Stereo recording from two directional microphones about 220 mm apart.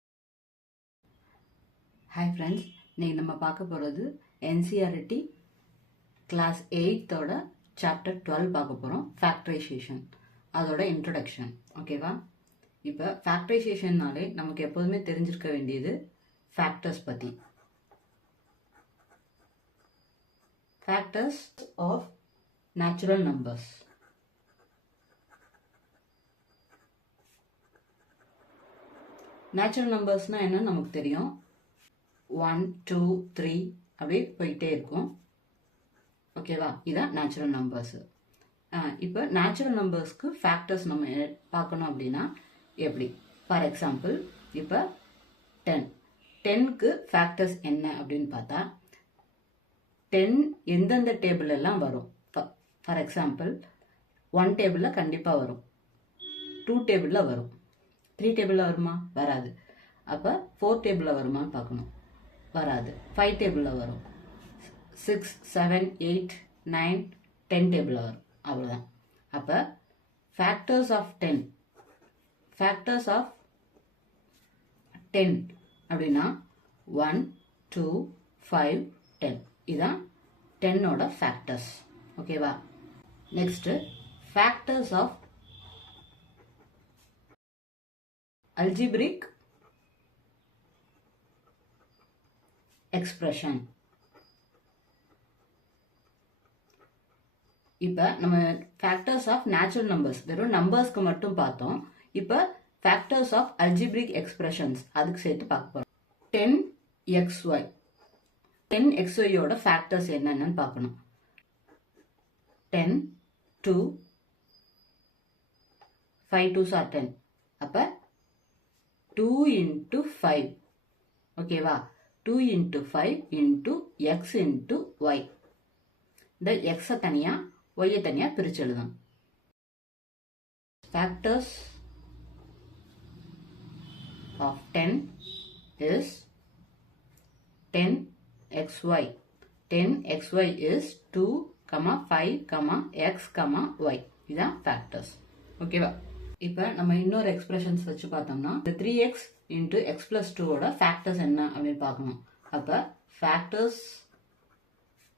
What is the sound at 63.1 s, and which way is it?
A man's voice, 40° left (ahead or behind).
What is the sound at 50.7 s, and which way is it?
A man's voice, 40° left (ahead or behind).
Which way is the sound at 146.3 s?
45° left (ahead or behind).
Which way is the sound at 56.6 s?
40° left (ahead or behind).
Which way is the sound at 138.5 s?
40° left (ahead or behind).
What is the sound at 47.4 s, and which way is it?
A man's voice, 40° left (ahead or behind).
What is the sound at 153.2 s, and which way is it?
Speech, 45° left (ahead or behind).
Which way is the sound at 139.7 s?
40° left (ahead or behind).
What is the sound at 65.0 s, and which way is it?
A man's voice, 40° left (ahead or behind).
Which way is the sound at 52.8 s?
40° left (ahead or behind).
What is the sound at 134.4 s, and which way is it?
Speech, 35° left (ahead or behind).